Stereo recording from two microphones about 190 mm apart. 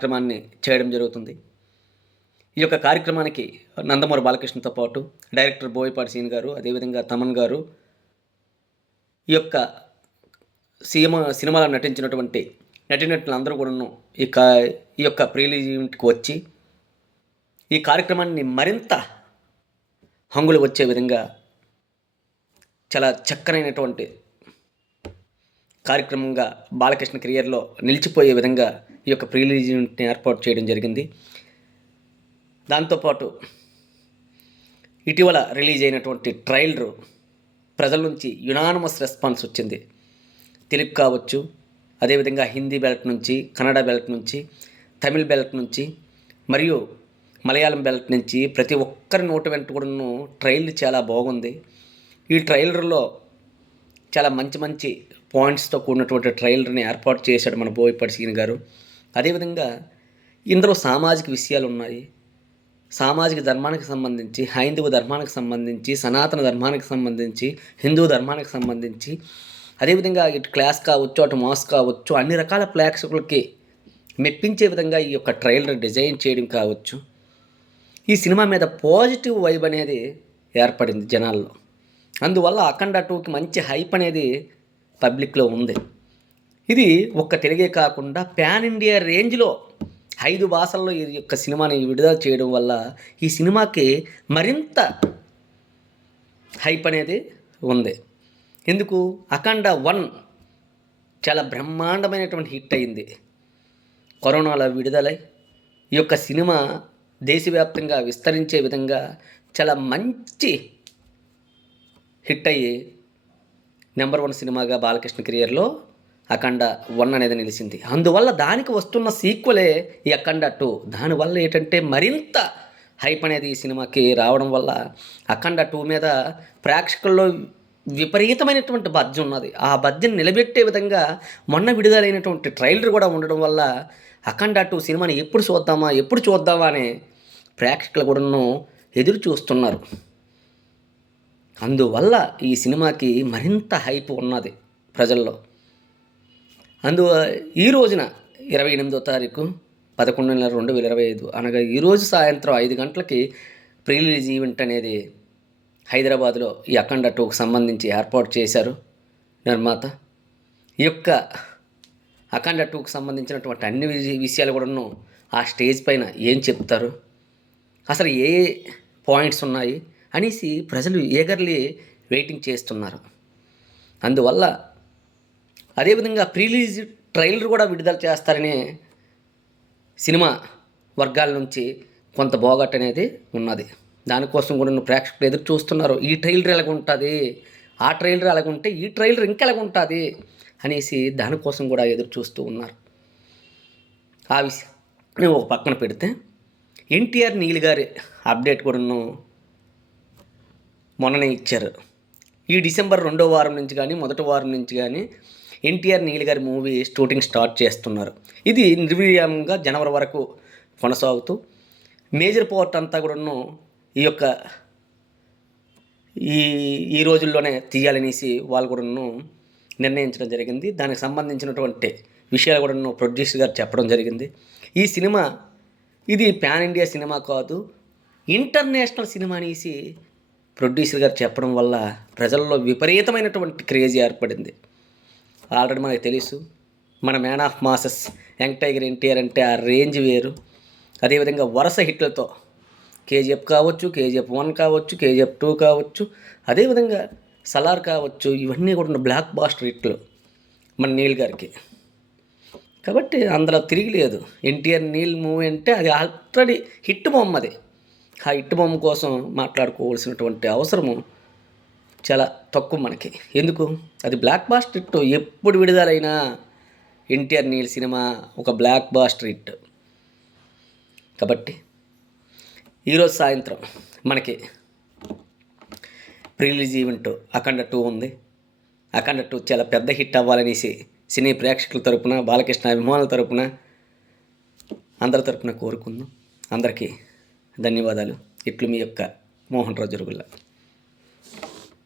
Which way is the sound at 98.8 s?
15° left (ahead or behind).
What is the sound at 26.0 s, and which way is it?
Speech, 15° left (ahead or behind).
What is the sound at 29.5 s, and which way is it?
Speech, 10° left (ahead or behind).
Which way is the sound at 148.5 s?
45° right (ahead or behind).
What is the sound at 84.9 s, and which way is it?
A man's voice, 50° right (ahead or behind).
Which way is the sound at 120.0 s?
15° left (ahead or behind).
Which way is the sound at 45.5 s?
15° left (ahead or behind).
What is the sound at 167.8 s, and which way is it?
Speech, 10° left (ahead or behind).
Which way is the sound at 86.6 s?
45° right (ahead or behind).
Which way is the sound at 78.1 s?
10° left (ahead or behind).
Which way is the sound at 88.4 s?
15° left (ahead or behind).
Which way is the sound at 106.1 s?
10° left (ahead or behind).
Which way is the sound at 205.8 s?
10° left (ahead or behind).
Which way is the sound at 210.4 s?
10° left (ahead or behind).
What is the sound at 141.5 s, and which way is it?
Speech, 10° left (ahead or behind).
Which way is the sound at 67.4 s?
10° left (ahead or behind).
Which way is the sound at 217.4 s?
10° left (ahead or behind).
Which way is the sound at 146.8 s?
15° left (ahead or behind).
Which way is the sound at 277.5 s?
10° left (ahead or behind).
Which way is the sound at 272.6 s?
45° right (ahead or behind).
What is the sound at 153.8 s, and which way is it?
Speech, 50° right (ahead or behind).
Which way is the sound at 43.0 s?
10° left (ahead or behind).